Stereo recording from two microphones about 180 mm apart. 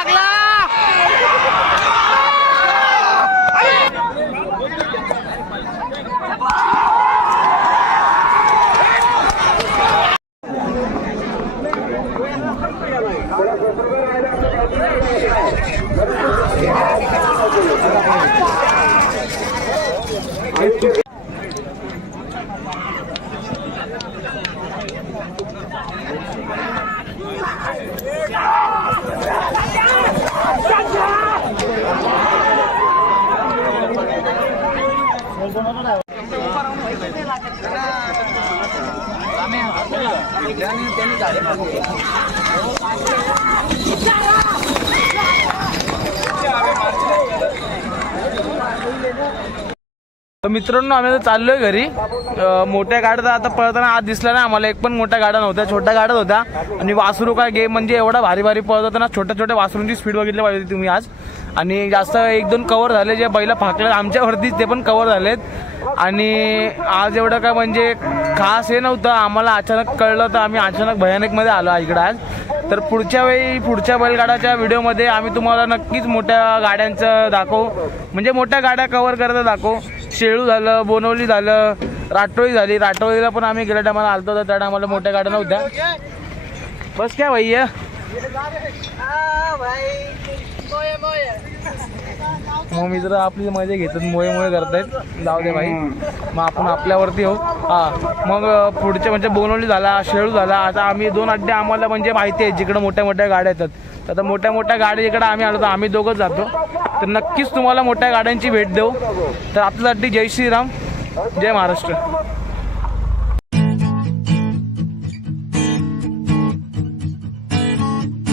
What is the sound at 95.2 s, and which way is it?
A man's voice, 5° right (ahead or behind).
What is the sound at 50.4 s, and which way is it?
A man's voice, 5° right (ahead or behind).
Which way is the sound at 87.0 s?
10° right (ahead or behind).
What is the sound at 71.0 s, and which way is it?
Speech, 5° right (ahead or behind).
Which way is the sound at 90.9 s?
45° right (ahead or behind).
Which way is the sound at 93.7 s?
Centre (ahead or behind).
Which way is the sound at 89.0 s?
10° right (ahead or behind).